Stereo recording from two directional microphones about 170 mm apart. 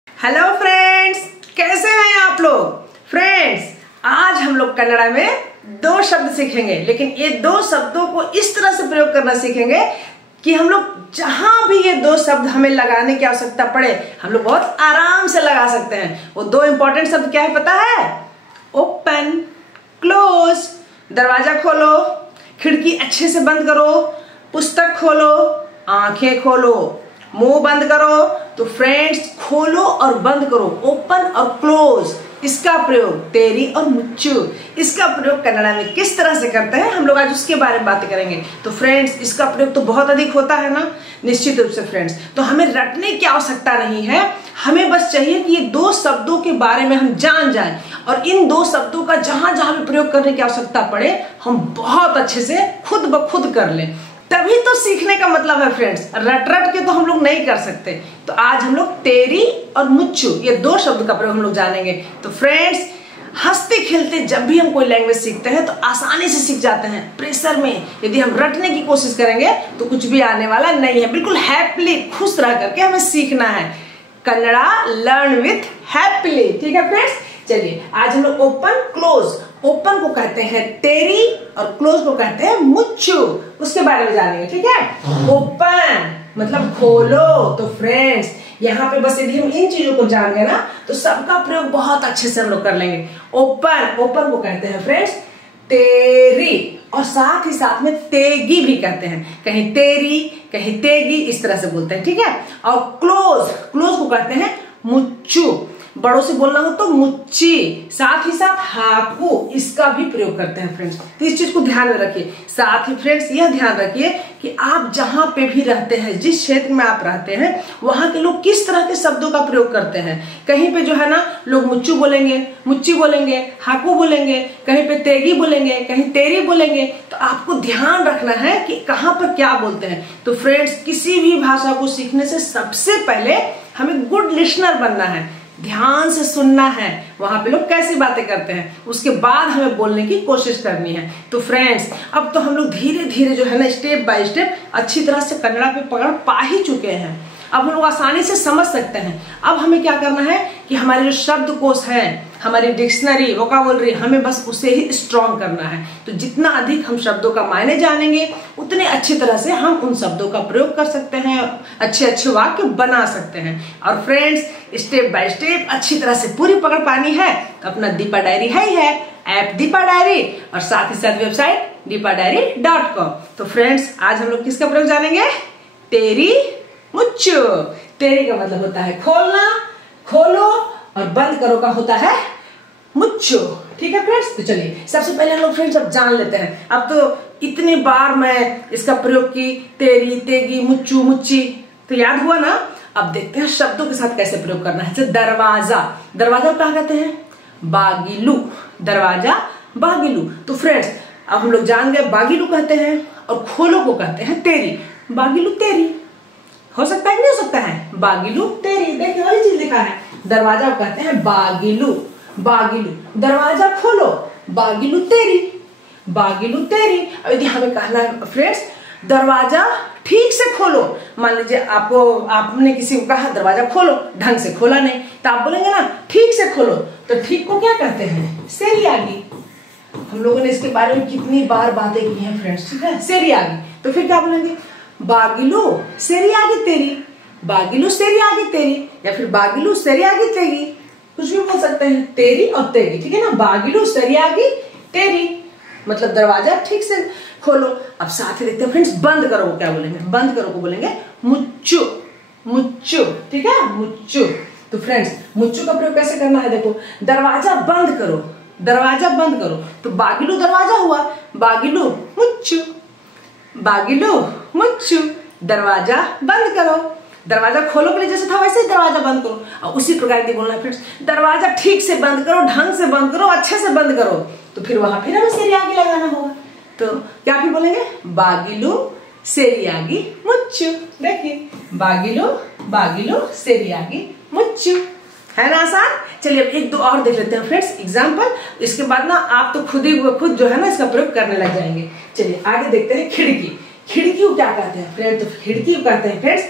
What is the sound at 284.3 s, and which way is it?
Speech, 10° right (ahead or behind).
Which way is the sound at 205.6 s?
10° right (ahead or behind).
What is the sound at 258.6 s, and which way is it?
A woman's voice, 10° right (ahead or behind).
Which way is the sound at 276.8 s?
15° right (ahead or behind).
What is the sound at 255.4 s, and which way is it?
A woman's voice, 10° right (ahead or behind).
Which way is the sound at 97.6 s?
20° right (ahead or behind).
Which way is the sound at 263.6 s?
5° right (ahead or behind).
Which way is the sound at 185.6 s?
20° right (ahead or behind).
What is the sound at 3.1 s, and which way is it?
A woman's voice, centre (ahead or behind).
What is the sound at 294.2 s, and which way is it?
Speech, 10° right (ahead or behind).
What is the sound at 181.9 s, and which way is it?
Speech, 20° right (ahead or behind).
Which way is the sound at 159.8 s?
5° right (ahead or behind).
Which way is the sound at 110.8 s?
15° right (ahead or behind).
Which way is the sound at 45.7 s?
5° right (ahead or behind).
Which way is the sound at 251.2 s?
10° right (ahead or behind).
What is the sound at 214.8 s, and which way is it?
Speech, 25° right (ahead or behind).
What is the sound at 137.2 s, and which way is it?
A woman's voice, 10° right (ahead or behind).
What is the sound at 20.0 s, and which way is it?
A woman's voice, 5° right (ahead or behind).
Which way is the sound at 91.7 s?
20° right (ahead or behind).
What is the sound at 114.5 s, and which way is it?
A woman's voice, 10° right (ahead or behind).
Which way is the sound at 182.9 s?
20° right (ahead or behind).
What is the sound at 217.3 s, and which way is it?
A man's voice, 10° right (ahead or behind).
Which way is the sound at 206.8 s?
10° right (ahead or behind).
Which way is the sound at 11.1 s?
5° right (ahead or behind).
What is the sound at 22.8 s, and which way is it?
A woman's voice, 5° right (ahead or behind).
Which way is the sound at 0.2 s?
Centre (ahead or behind).